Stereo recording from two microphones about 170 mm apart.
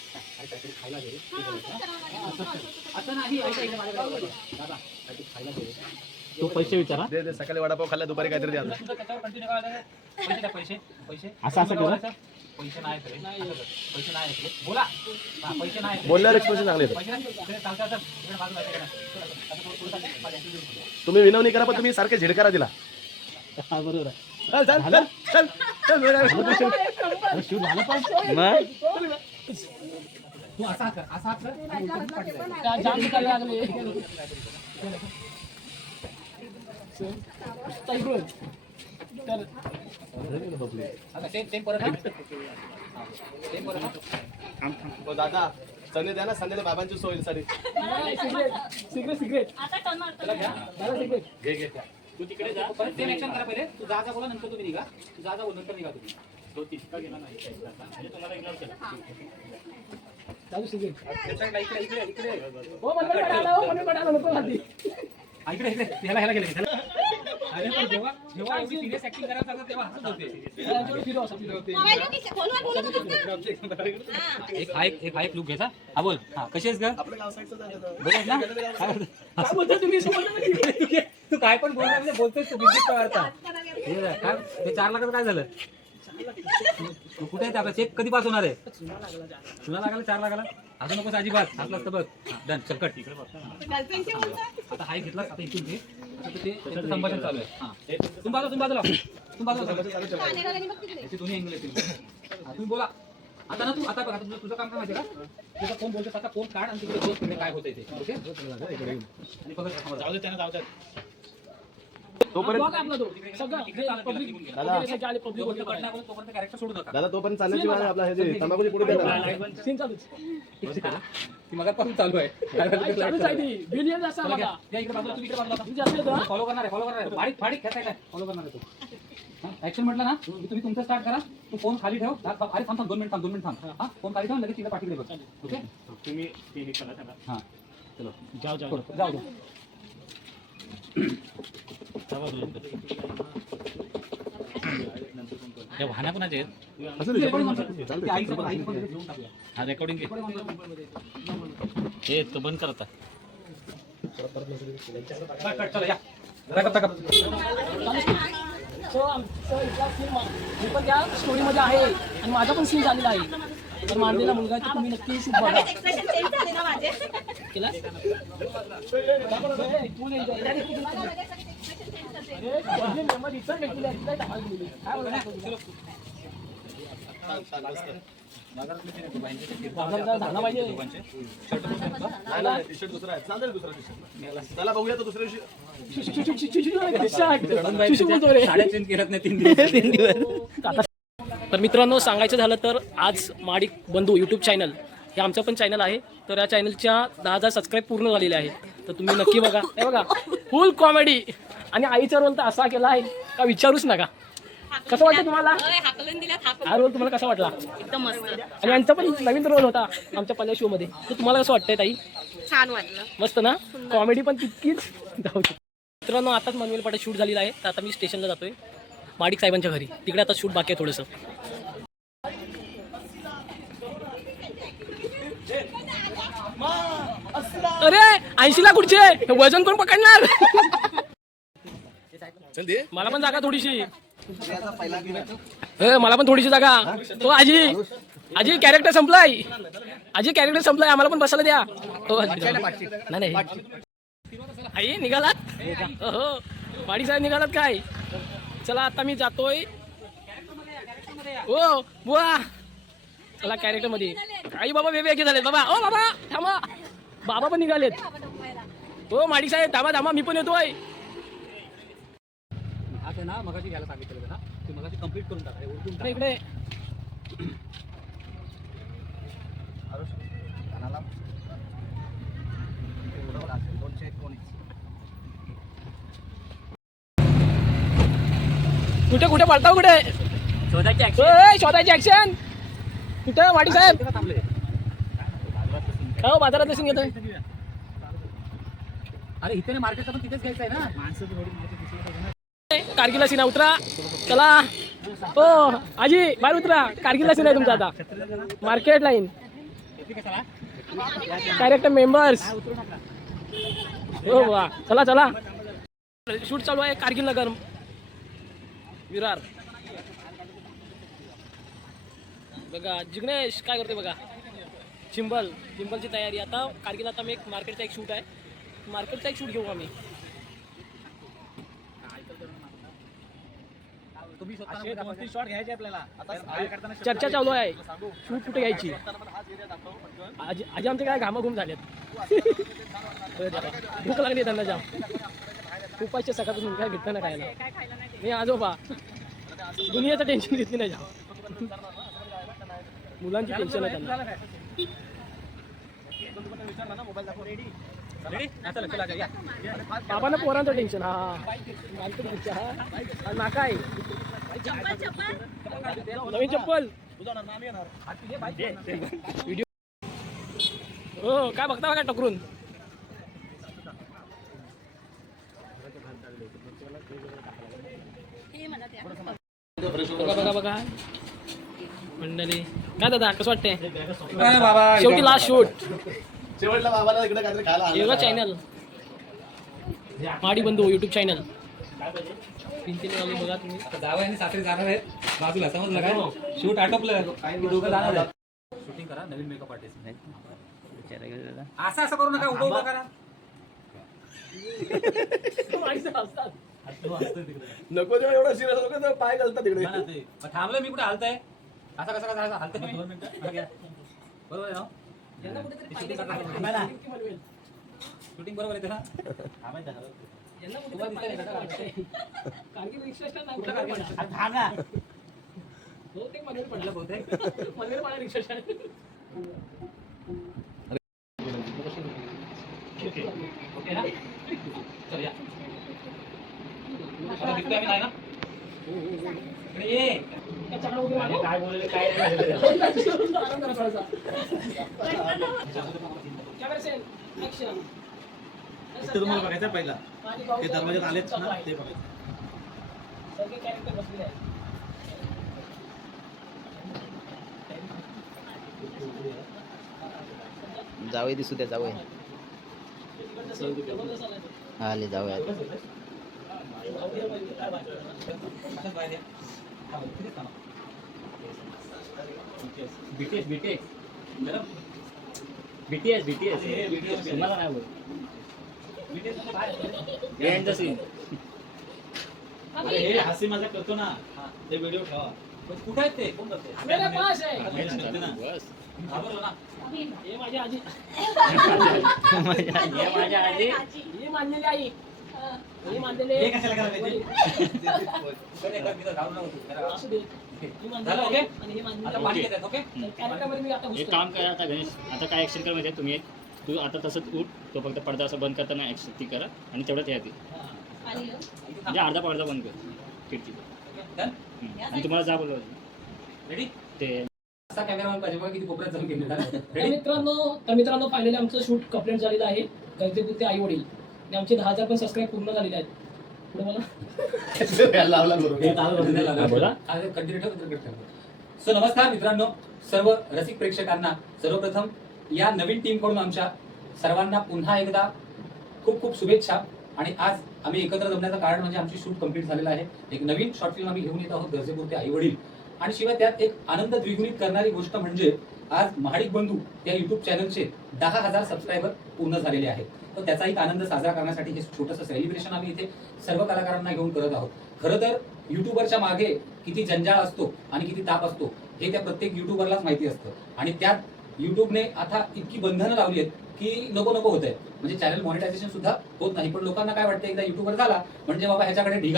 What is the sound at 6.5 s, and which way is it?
Speech, 30° left (ahead or behind).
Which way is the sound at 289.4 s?
20° right (ahead or behind).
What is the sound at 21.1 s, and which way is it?
Speech, 25° left (ahead or behind).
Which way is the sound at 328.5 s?
Centre (ahead or behind).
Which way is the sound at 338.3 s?
Centre (ahead or behind).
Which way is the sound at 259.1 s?
Centre (ahead or behind).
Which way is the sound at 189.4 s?
25° right (ahead or behind).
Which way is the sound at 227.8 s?
10° right (ahead or behind).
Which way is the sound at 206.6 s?
5° right (ahead or behind).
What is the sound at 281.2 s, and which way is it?
Speech, 10° left (ahead or behind).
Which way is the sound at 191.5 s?
Centre (ahead or behind).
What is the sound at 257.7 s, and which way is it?
A man's voice, 5° right (ahead or behind).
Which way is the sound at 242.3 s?
25° left (ahead or behind).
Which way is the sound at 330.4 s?
5° right (ahead or behind).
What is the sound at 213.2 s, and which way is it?
Speech, 5° left (ahead or behind).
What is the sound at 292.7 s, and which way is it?
Speech, centre (ahead or behind).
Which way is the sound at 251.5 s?
5° right (ahead or behind).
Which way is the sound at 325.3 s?
20° right (ahead or behind).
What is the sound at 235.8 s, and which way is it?
Speech, 20° right (ahead or behind).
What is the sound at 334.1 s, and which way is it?
Speech, centre (ahead or behind).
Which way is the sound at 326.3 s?
Centre (ahead or behind).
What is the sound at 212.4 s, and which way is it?
Speech, 15° right (ahead or behind).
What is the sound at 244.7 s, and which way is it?
Speech, centre (ahead or behind).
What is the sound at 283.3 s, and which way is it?
Speech, 15° left (ahead or behind).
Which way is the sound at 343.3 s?
10° left (ahead or behind).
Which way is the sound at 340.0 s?
Centre (ahead or behind).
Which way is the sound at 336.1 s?
Centre (ahead or behind).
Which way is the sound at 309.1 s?
5° right (ahead or behind).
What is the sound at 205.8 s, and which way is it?
Speech, 45° right (ahead or behind).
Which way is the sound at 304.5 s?
Centre (ahead or behind).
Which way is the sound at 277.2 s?
Centre (ahead or behind).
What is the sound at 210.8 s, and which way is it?
Speech, 5° left (ahead or behind).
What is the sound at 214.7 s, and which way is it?
Speech, 15° right (ahead or behind).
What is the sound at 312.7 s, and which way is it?
A man's voice, 5° right (ahead or behind).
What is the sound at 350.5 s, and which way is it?
Speech, 10° right (ahead or behind).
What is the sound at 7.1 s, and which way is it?
Speech, 20° right (ahead or behind).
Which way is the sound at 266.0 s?
15° left (ahead or behind).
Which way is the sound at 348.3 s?
Centre (ahead or behind).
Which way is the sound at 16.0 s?
25° left (ahead or behind).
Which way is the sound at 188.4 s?
50° right (ahead or behind).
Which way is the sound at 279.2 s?
5° left (ahead or behind).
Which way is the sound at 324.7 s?
Centre (ahead or behind).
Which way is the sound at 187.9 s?
50° left (ahead or behind).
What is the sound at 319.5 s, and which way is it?
Speech, 5° right (ahead or behind).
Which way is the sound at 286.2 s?
10° left (ahead or behind).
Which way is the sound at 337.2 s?
20° left (ahead or behind).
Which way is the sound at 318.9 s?
20° right (ahead or behind).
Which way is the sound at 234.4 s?
20° right (ahead or behind).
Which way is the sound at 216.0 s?
Centre (ahead or behind).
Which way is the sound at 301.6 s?
10° left (ahead or behind).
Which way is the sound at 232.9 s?
5° right (ahead or behind).